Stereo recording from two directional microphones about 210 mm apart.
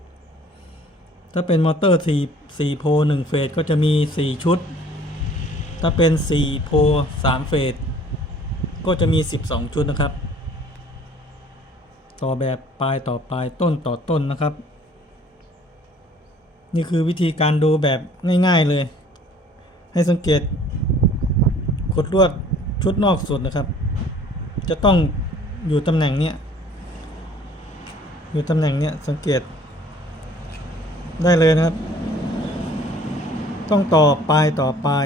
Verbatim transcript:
ถ้าเป็นมอเตอร์สี่ สี่โพลหนึ่งเฟสก็จะมีสี่ชุดถ้าเป็นสี่โพลสามเฟสก็จะมีสิบสองชุดนะครับต่อแบบปลายต่อปลายต้นต่อต้นนะครับนี่คือวิธีการดูแบบง่ายๆเลยให้สังเกตขดลวดชุดนอกสุดนะครับจะต้องอยู่ตำแหน่งเนี้ยอยู่ตำแหน่งเนี้ยสังเกตได้เลยนะครับต้องต่อปลายต่อปลาย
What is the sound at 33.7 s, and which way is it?
Speech, 15° left (ahead or behind).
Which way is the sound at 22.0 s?
20° left (ahead or behind).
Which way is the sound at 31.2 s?
15° left (ahead or behind).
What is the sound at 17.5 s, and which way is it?
Speech, 25° left (ahead or behind).